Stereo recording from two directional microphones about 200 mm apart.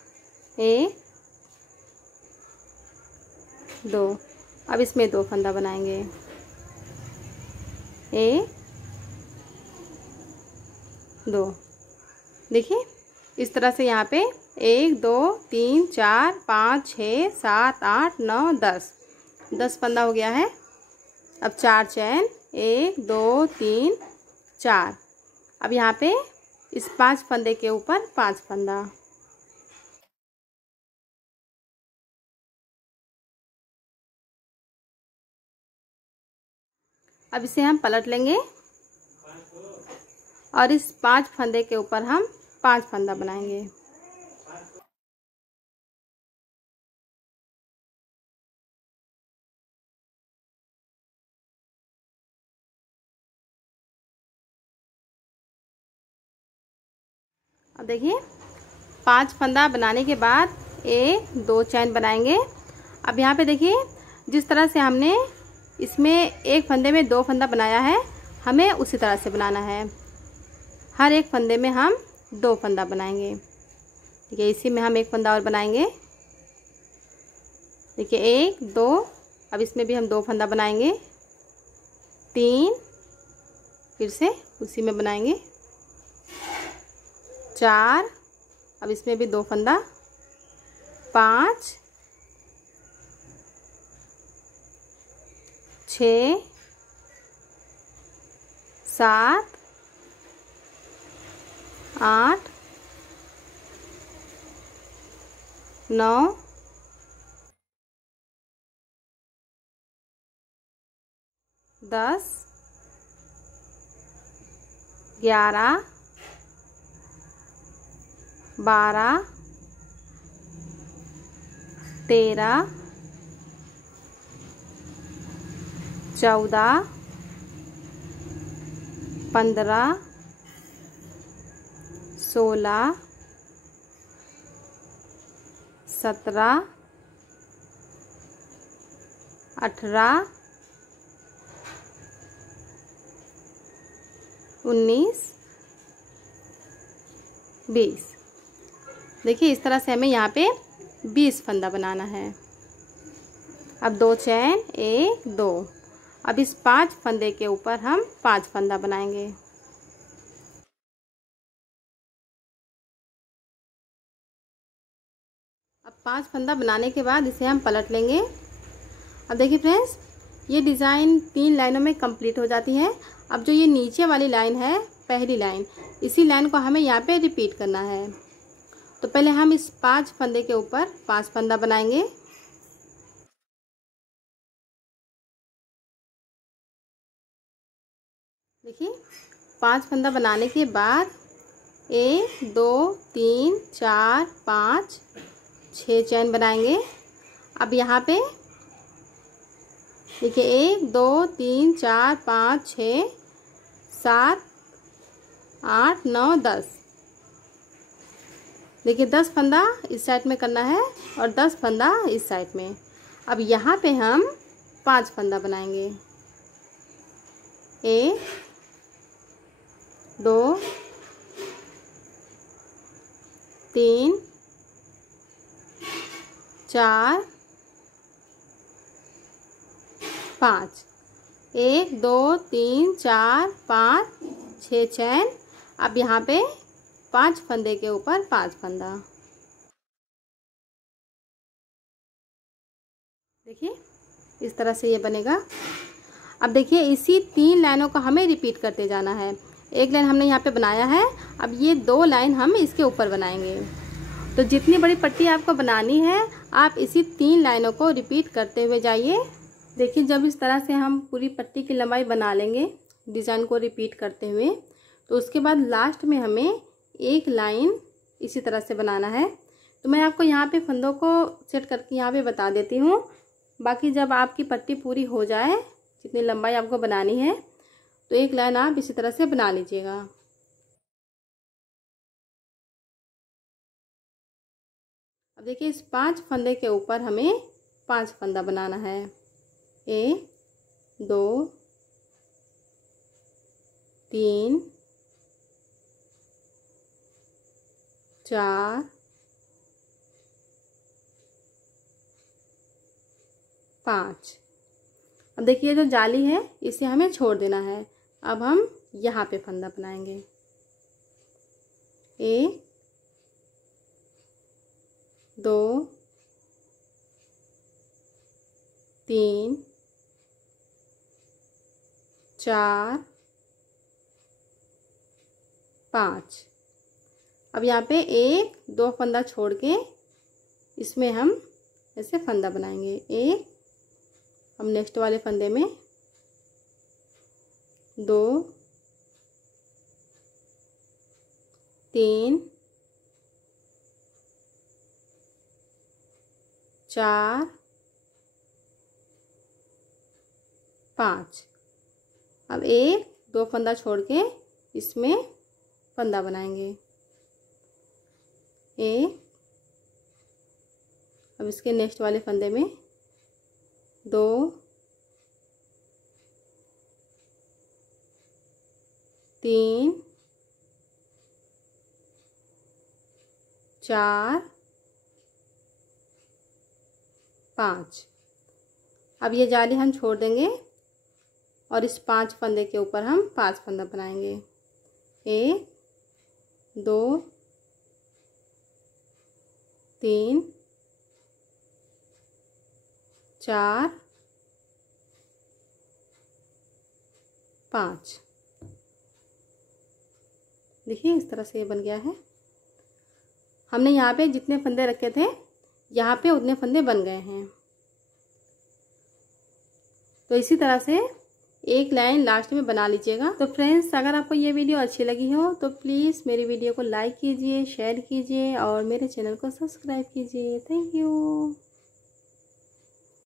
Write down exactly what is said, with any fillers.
एक दो। अब इसमें दो फंदा बनाएंगे, एक दो। देखिए इस तरह से यहाँ पे एक दो तीन चार पाँच छः सात आठ नौ दस, दस फंदा हो गया है। अब चार चैन, एक दो तीन चार। अब यहाँ पे इस पांच फंदे के ऊपर पांच फंदा, अब इसे हम पलट लेंगे और इस पांच फंदे के ऊपर हम पांच फंदा बनाएंगे। अब देखिए पांच फंदा बनाने के बाद एक दो चैन बनाएंगे। अब यहाँ पे देखिए जिस तरह से हमने इसमें एक फंदे में दो फंदा बनाया है, हमें उसी तरह से बनाना है। हर एक फंदे में हम दो फंदा बनाएंगे। देखिए इसी में हम एक फंदा और बनाएंगे। देखिए एक दो, अब इसमें भी हम दो फंदा बनाएंगे, तीन, फिर से उसी में बनाएंगे, चार, अब इसमें भी दो फंदा, पाँच, छः, सात, आठ, नौ, दस, ग्यारह, बारह, तेरह, चौदह, पंद्रह, सोलह, सत्रह, अठारह, उन्नीस, बीस। देखिए इस तरह से हमें यहाँ पे बीस फंदा बनाना है। अब दो चैन, एक दो। अब इस पांच फंदे के ऊपर हम पांच फंदा बनाएंगे। अब पांच फंदा बनाने के बाद इसे हम पलट लेंगे। अब देखिए फ्रेंड्स, ये डिज़ाइन तीन लाइनों में कंप्लीट हो जाती है। अब जो ये नीचे वाली लाइन है, पहली लाइन, इसी लाइन को हमें यहाँ पे रिपीट करना है। तो पहले हम इस पांच फंदे के ऊपर पांच फंदा बनाएंगे। देखिए पांच फंदा बनाने के बाद एक दो तीन चार पाँच छः चैन बनाएंगे। अब यहाँ पे देखिए एक दो तीन चार पाँच छः सात आठ नौ दस। देखिए दस फंदा इस साइड में करना है और दस फंदा इस साइड में। अब यहाँ पे हम पांच फंदा बनाएंगे, एक दो तीन चार पाँच। एक दो तीन चार पाँच छः चैन। अब यहाँ पे पांच फंदे के ऊपर पांच फंदा। देखिए इस तरह से ये बनेगा। अब देखिए इसी तीन लाइनों को हमें रिपीट करते जाना है। एक लाइन हमने यहाँ पे बनाया है, अब ये दो लाइन हम इसके ऊपर बनाएंगे। तो जितनी बड़ी पट्टी आपको बनानी है आप इसी तीन लाइनों को रिपीट करते हुए जाइए। देखिए जब इस तरह से हम पूरी पट्टी की लंबाई बना लेंगे डिज़ाइन को रिपीट करते हुए, तो उसके बाद लास्ट में हमें एक लाइन इसी तरह से बनाना है। तो मैं आपको यहाँ पे फंदों को सेट करके यहाँ पे बता देती हूँ। बाकी जब आपकी पट्टी पूरी हो जाए, जितनी लंबाई आपको बनानी है, तो एक लाइन आप इसी तरह से बना लीजिएगा। अब देखिए इस पांच फंदे के ऊपर हमें पांच फंदा बनाना है। एक दो तीन चार पाँच। अब देखिए जो जाली है इसे हमें छोड़ देना है। अब हम यहाँ पे फंदा बनाएंगे। एक दो तीन चार पाँच। अब यहाँ पे एक दो फंदा छोड़ के इसमें हम ऐसे फंदा बनाएंगे। एक, हम नेक्स्ट वाले फंदे में दो तीन चार पाँच। अब एक दो फंदा छोड़ के इसमें फंदा बनाएंगे। एक, अब इसके नेक्स्ट वाले फंदे में दो तीन चार पाँच। अब ये जाली हम छोड़ देंगे और इस पांच फंदे के ऊपर हम पांच फंदा बनाएंगे। एक दो तीन चार पाँच। देखिए इस तरह से ये बन गया है। हमने यहाँ पे जितने फंदे रखे थे यहाँ पे उतने फंदे बन गए हैं। तो इसी तरह से एक लाइन लास्ट में बना लीजिएगा। तो फ्रेंड्स अगर आपको ये वीडियो अच्छी लगी हो तो प्लीज़ मेरी वीडियो को लाइक कीजिए, शेयर कीजिए और मेरे चैनल को सब्सक्राइब कीजिए। Thank you.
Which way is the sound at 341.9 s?
20° left (ahead or behind).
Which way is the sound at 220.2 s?
20° left (ahead or behind).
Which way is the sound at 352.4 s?
20° left (ahead or behind).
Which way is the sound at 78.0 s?
5° left (ahead or behind).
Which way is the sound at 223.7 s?
20° left (ahead or behind).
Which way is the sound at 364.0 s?
20° left (ahead or behind).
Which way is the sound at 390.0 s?
20° left (ahead or behind).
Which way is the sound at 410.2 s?
10° left (ahead or behind).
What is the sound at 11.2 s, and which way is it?
Speech, 10° left (ahead or behind).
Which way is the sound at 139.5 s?
10° left (ahead or behind).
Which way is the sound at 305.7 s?
10° left (ahead or behind).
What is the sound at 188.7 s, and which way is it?
Speech, 15° left (ahead or behind).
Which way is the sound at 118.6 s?
10° left (ahead or behind).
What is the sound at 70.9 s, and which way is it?
Speech, 5° left (ahead or behind).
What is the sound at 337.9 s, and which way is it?
Speech, 20° left (ahead or behind).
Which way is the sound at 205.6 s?
20° left (ahead or behind).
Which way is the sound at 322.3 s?
20° left (ahead or behind).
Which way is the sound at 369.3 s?
20° left (ahead or behind).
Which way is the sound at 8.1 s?
10° left (ahead or behind).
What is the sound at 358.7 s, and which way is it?
Speech, 20° left (ahead or behind).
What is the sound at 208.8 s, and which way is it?
Speech, 20° left (ahead or behind).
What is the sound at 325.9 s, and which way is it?
Speech, 20° left (ahead or behind).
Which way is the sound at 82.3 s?
5° left (ahead or behind).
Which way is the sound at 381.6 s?
20° left (ahead or behind).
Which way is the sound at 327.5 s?
20° left (ahead or behind).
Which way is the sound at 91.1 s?
15° left (ahead or behind).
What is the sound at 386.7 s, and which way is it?
Speech, 20° left (ahead or behind).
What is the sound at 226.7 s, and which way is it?
Speech, 20° left (ahead or behind).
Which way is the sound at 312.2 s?
20° left (ahead or behind).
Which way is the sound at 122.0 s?
10° left (ahead or behind).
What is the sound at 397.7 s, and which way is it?
Speech, 20° left (ahead or behind).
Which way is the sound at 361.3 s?
20° left (ahead or behind).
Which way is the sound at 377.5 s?
20° left (ahead or behind).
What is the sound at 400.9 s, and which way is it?
A woman's voice, 10° left (ahead or behind).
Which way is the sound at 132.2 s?
10° left (ahead or behind).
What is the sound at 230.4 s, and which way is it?
Speech, 20° left (ahead or behind).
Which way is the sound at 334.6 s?
20° left (ahead or behind).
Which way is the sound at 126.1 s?
10° left (ahead or behind).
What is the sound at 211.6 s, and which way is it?
A woman's voice, 20° left (ahead or behind).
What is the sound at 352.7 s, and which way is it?
A woman's voice, 20° left (ahead or behind).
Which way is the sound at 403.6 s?
20° left (ahead or behind).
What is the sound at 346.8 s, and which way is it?
Speech, 20° left (ahead or behind).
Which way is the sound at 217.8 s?
20° left (ahead or behind).